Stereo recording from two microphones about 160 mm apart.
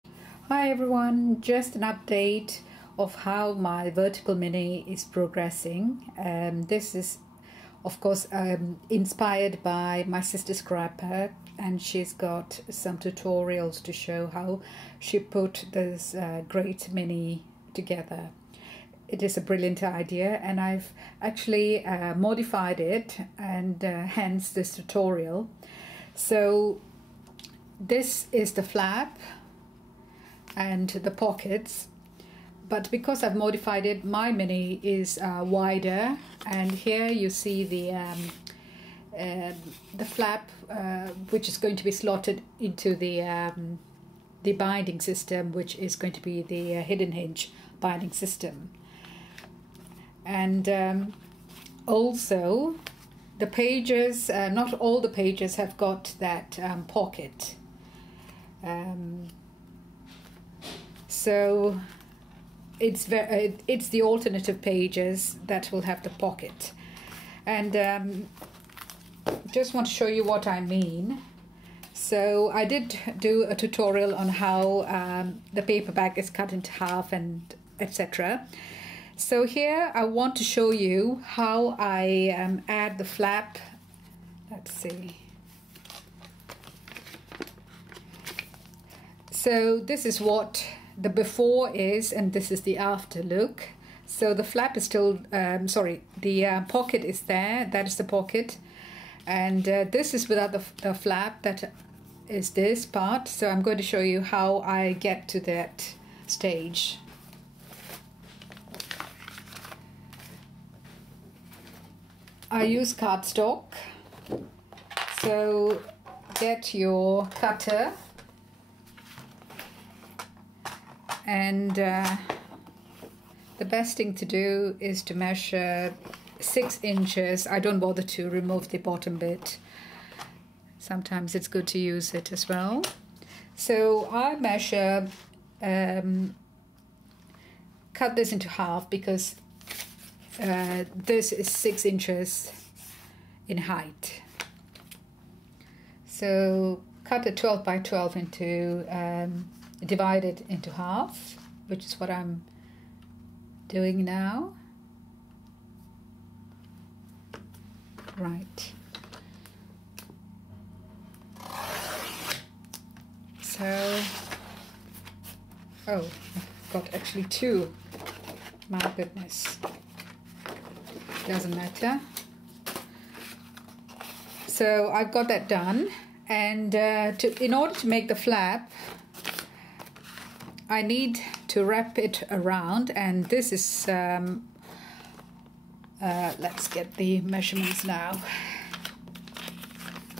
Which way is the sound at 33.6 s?
30° right (ahead or behind).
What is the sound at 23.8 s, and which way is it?
Speech, 20° right (ahead or behind).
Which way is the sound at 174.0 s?
Centre (ahead or behind).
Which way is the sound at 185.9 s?
Centre (ahead or behind).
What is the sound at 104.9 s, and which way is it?
A woman's voice, centre (ahead or behind).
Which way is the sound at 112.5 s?
Centre (ahead or behind).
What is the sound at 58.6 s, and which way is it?
Speech, centre (ahead or behind).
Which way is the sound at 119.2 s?
Centre (ahead or behind).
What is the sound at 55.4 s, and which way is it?
Speech, centre (ahead or behind).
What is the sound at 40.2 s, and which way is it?
Speech, 30° right (ahead or behind).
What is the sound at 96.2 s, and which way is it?
Speech, 35° right (ahead or behind).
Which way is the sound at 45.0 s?
30° right (ahead or behind).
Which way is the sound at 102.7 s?
Centre (ahead or behind).